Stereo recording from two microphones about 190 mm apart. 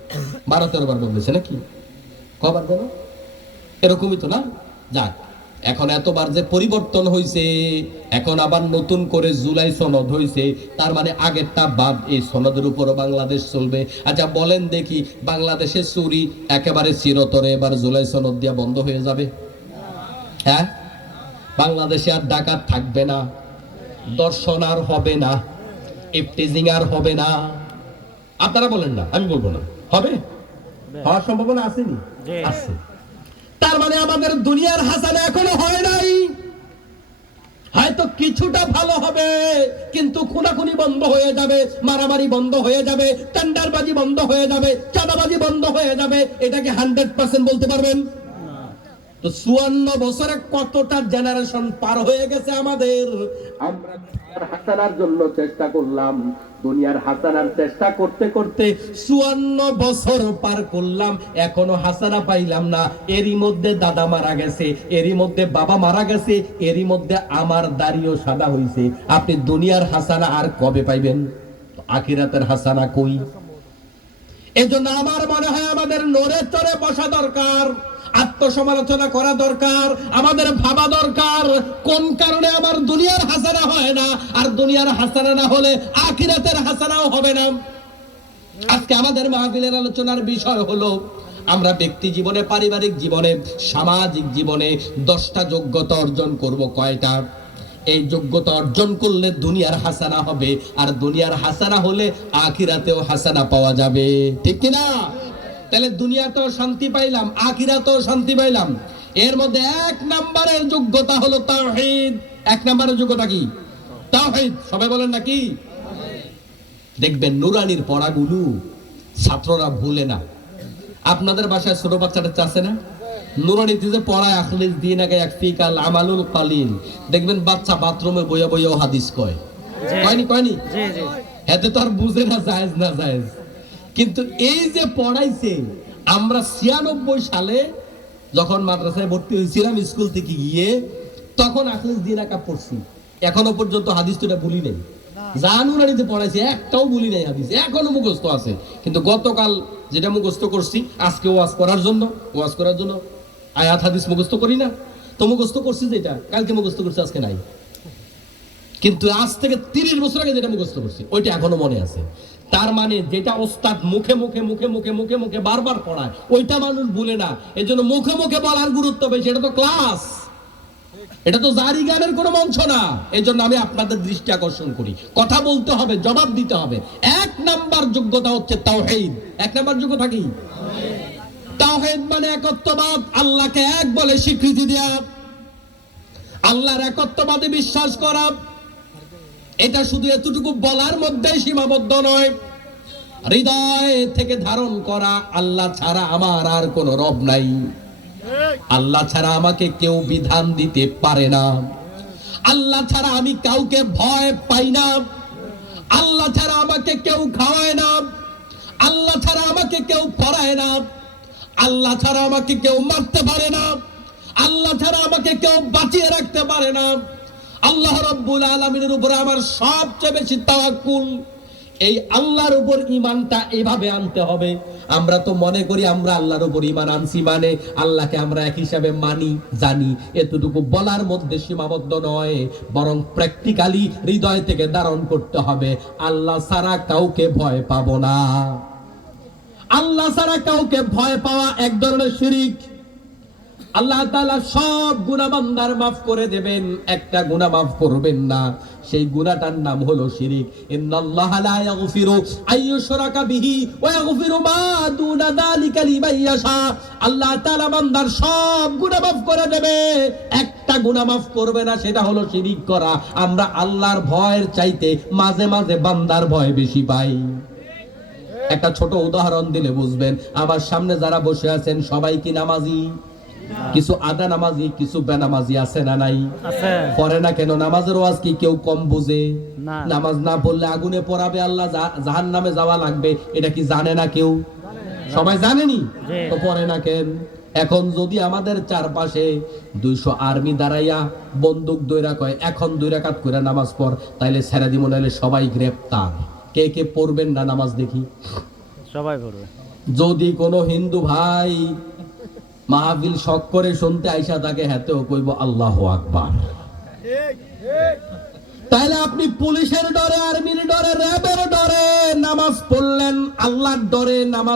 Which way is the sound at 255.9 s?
20° right (ahead or behind).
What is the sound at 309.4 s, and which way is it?
A man's voice, 55° right (ahead or behind).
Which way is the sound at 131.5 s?
60° right (ahead or behind).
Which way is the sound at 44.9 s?
50° right (ahead or behind).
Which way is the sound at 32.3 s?
5° right (ahead or behind).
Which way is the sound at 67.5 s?
50° right (ahead or behind).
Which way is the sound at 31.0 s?
50° right (ahead or behind).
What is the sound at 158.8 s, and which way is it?
A man's voice, 60° right (ahead or behind).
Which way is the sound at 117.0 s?
60° right (ahead or behind).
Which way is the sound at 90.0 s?
60° right (ahead or behind).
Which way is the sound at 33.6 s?
50° right (ahead or behind).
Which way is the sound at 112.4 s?
60° right (ahead or behind).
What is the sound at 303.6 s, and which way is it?
Speech, 20° right (ahead or behind).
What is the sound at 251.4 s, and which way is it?
Speech, 55° right (ahead or behind).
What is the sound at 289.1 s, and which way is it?
A man's voice, 55° right (ahead or behind).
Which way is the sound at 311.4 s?
55° right (ahead or behind).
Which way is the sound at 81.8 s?
65° right (ahead or behind).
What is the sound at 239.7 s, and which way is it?
A man's voice, 20° right (ahead or behind).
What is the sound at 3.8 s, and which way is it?
A man's voice, 60° right (ahead or behind).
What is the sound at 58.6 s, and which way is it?
A man's voice, 50° right (ahead or behind).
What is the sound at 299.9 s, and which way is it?
A man's voice, 55° right (ahead or behind).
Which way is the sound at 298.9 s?
Centre (ahead or behind).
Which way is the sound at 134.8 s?
60° right (ahead or behind).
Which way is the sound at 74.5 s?
50° right (ahead or behind).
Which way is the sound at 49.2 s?
50° right (ahead or behind).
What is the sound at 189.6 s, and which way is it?
A man's voice, 60° right (ahead or behind).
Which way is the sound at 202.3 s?
60° right (ahead or behind).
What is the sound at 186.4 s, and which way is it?
A man's voice, 60° right (ahead or behind).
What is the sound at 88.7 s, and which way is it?
A man's voice, 60° right (ahead or behind).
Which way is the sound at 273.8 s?
20° right (ahead or behind).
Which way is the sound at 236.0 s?
20° right (ahead or behind).